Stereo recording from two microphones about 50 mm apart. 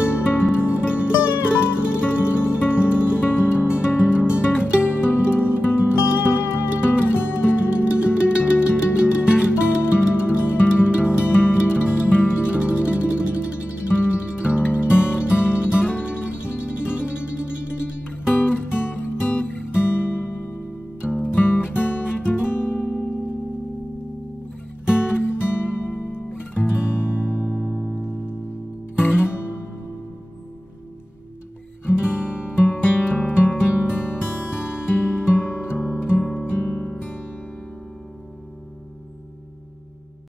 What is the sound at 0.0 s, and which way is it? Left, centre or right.
Music, left.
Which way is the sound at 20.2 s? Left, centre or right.
Left.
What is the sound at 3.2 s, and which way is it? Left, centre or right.
Music, left.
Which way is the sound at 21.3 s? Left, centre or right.
Left.